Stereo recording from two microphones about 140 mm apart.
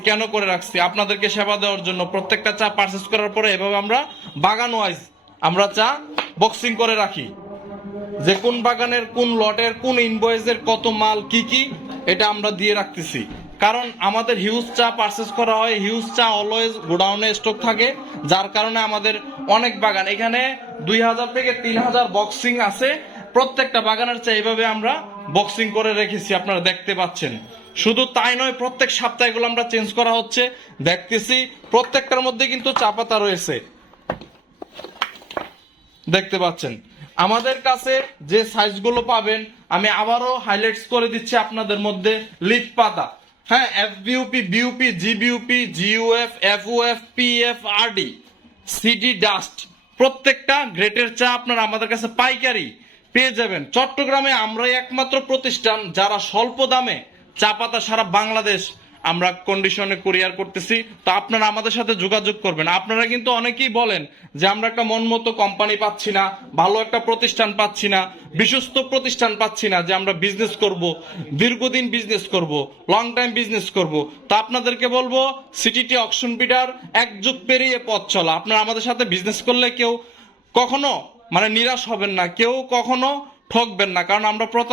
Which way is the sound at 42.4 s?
Centre (ahead or behind).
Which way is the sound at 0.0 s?
10° left (ahead or behind).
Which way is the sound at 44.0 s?
Centre (ahead or behind).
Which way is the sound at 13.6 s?
5° left (ahead or behind).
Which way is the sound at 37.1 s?
10° left (ahead or behind).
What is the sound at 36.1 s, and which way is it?
A man's voice, centre (ahead or behind).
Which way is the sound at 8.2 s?
15° left (ahead or behind).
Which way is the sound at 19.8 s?
Centre (ahead or behind).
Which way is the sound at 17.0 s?
35° left (ahead or behind).